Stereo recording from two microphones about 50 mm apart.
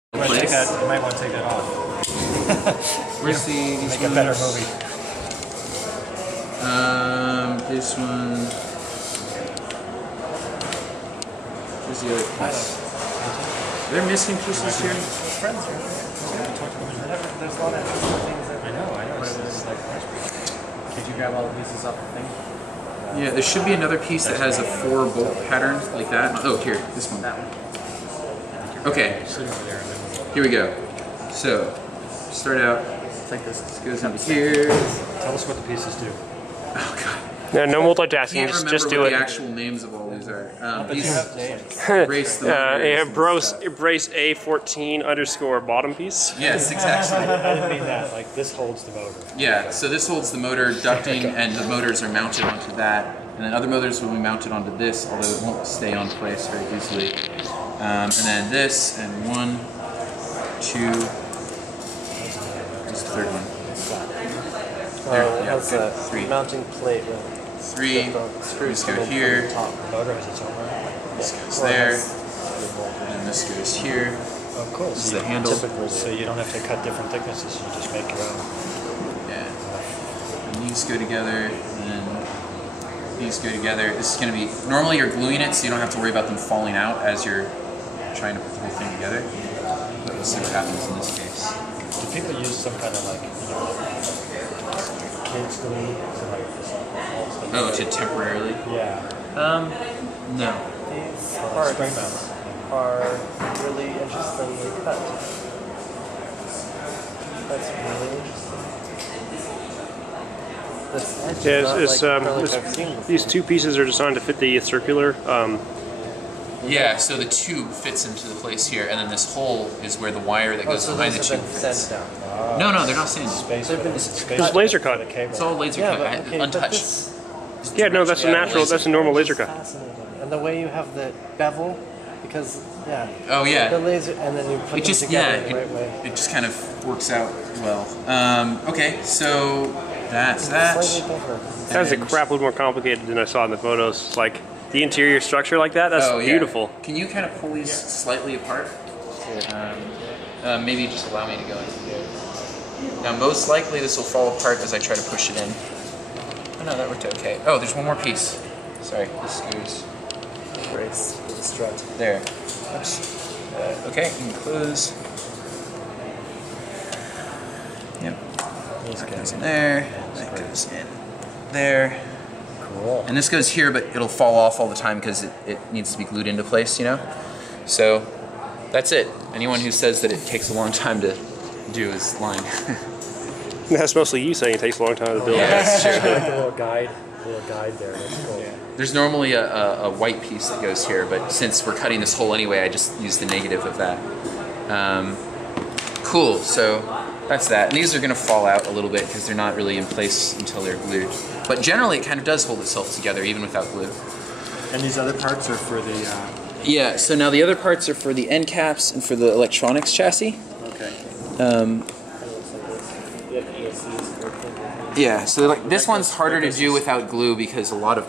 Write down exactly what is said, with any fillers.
You might, take that, you might want to take that off. Where's the make ones? A better movie. Um, this one. Where's the other piece? Are there missing pieces here? Friends here. There's a lot of things that I know. I know. It's like, did you grab all the pieces off the thing? Yeah, there should be another piece that has a four bolt pattern like that. Oh, here, this one. That one. Okay. Here we go. So, start out. It's like this. This goes into here. Tell us what the pieces do. Oh god. No, no multitasking. Just, just do it. I can't remember what the actual names of all these are. Um, these brace them. Uh, yeah, brace, brace A fourteen underscore bottom piece. Yes, exactly. I didn't mean that. Like this holds the motor. Yeah. So this holds the motor ducting, and the motors are mounted onto that, and then other motors will be mounted onto this, although it won't stay on place very easily. Um, and then this, and one, two. What's the third one? There, uh, yeah, that's a three. Mounting plate. Right? Three. Screws go here. This goes there. And this goes here. Oh, cool. This is the handle. So you don't have to cut different thicknesses. You just make your own. Yeah. And these go together, and then these go together. This is going to be normally you're gluing it, so you don't have to worry about them falling out as you're trying to put the whole thing together. But we'll see what happens in this case. Do people use some kind of like, you know, kids glue to like this? Oh, to temporarily? Yeah. Um, no. These parts are really interestingly cut. That's really interesting. This yeah, it's, it's, like um, it's, these two pieces are designed to fit the circular. Um, yeah, so the tube fits into the place here, and then this hole is where the wire that goes oh, so behind the tube fits. Down. Oh, no, no, they're not sanded. Space it's laser cut. It's all laser yeah, cut, okay, untouched. Yeah, no, that's a natural, that's a normal laser cut. And the way you have the bevel, because, yeah. Oh, yeah. The laser, and then you put it just, them together yeah, the right it, way. It just kind of works out well. Um, okay, so that's that. That's a crap load more complicated than I saw in the photos. It's like the interior structure like that, that's oh, yeah. beautiful. Can you kind of pull these slightly apart? Um, uh, maybe just allow me to go into here. Now, most likely this will fall apart as I try to push it in. Oh no, that worked okay. Oh, there's one more piece. Sorry, this goes. Brace for the strut. There. Oops. Uh, okay, you can close. Yep. That goes in there. That goes in there. Cool. And this goes here, but it'll fall off all the time because it, it needs to be glued into place, you know? So, that's it. Anyone who says that it takes a long time to do is lying. That's mostly you saying it takes a long time to build. Yeah, that's true. Like a little guide, a little guide there. That's cool. Yeah. There's normally a, a, a white piece that goes here, but since we're cutting this hole anyway, I just use the negative of that. Um, cool. So that's that. And these are going to fall out a little bit because they're not really in place until they're glued. But generally, it kind of does hold itself together even without glue. And these other parts are for the. Uh... Yeah. So now the other parts are for the end caps and for the electronics chassis. Okay. Um, Yeah, so like this one's harder to do without glue because a lot of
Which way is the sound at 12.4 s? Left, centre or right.
Centre.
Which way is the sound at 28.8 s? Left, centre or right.
Centre.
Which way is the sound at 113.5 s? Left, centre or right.
Right.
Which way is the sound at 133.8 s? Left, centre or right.
Centre.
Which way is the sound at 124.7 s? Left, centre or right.
Centre.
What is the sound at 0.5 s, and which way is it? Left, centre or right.
Speech, right.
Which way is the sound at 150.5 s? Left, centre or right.
Centre.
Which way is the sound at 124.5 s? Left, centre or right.
Right.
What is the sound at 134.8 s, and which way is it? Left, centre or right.
Speech, centre.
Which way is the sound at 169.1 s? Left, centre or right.
Centre.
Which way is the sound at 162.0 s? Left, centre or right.
Centre.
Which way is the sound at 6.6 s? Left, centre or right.
Centre.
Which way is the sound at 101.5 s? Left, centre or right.
Centre.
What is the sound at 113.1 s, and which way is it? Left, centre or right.
Speech, right.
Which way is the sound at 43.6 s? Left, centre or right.
Centre.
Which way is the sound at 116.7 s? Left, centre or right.
Centre.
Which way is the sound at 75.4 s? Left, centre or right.
Centre.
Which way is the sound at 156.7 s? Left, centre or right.
Centre.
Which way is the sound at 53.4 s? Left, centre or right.
Centre.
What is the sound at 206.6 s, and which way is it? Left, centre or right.
Speech, centre.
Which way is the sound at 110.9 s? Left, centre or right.
Centre.